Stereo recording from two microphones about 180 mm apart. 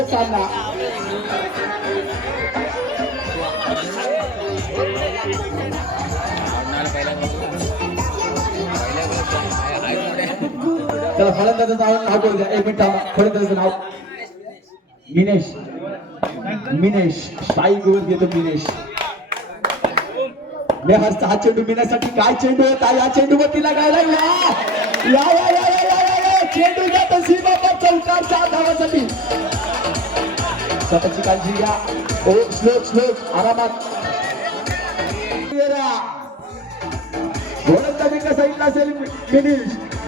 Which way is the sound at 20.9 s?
70° right (ahead or behind).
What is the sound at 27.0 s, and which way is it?
Music, 45° right (ahead or behind).